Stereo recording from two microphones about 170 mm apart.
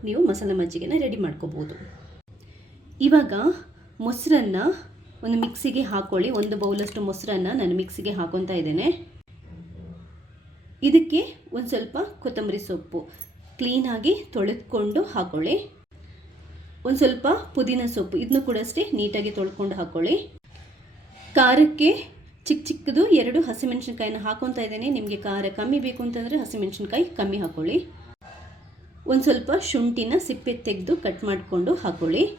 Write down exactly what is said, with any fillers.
ನೀವು ಮಸಾಲೆ ಮಜ್ಜಿಗೆನ ರೆಡಿ ಮಾಡ್ಕೋಬೋದು. ಇವಾಗ ಮೊಸರನ್ನು ಒಂದು ಮಿಕ್ಸಿಗೆ ಹಾಕ್ಕೊಳ್ಳಿ. ಒಂದು ಬೌಲಷ್ಟು ಮೊಸರನ್ನು ನಾನು ಮಿಕ್ಸಿಗೆ ಹಾಕೊತಾ ಇದ್ದೇನೆ. ಇದಕ್ಕೆ ಒಂದು ಸ್ವಲ್ಪ ಕೊತ್ತಂಬರಿ ಸೊಪ್ಪು ಕ್ಲೀನಾಗಿ ತೊಳೆದುಕೊಂಡು ಹಾಕ್ಕೊಳ್ಳಿ. ಒಂದು ಸ್ವಲ್ಪ ಪುದೀನ ಸೊಪ್ಪು ಇದನ್ನು ಕೂಡ ಅಷ್ಟೇ ನೀಟಾಗಿ ತೊಳ್ಕೊಂಡು ಹಾಕ್ಕೊಳ್ಳಿ. ಖಾರಕ್ಕೆ ಚಿಕ್ಕ ಚಿಕ್ಕದು ಎರಡು ಹಸಿಮೆಣಸಿನ್ಕಾಯಿನ ಹಾಕೊತಾ ಇದ್ದೇನೆ. ನಿಮಗೆ ಖಾರ ಕಮ್ಮಿ ಬೇಕು ಅಂತಂದರೆ ಹಸಿಮೆಣಸಿನ್ಕಾಯಿ ಕಮ್ಮಿ ಹಾಕ್ಕೊಳ್ಳಿ. ಒಂದು ಸ್ವಲ್ಪ ಶುಂಠಿನ ಸಿಪ್ಪೆ ತೆಗೆದು ಕಟ್ ಮಾಡಿಕೊಂಡು ಹಾಕ್ಕೊಳ್ಳಿ.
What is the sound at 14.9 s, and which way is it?
A woman's voice, 40° right (ahead or behind).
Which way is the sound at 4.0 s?
35° right (ahead or behind).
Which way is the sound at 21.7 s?
40° right (ahead or behind).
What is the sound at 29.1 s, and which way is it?
Speech, 40° right (ahead or behind).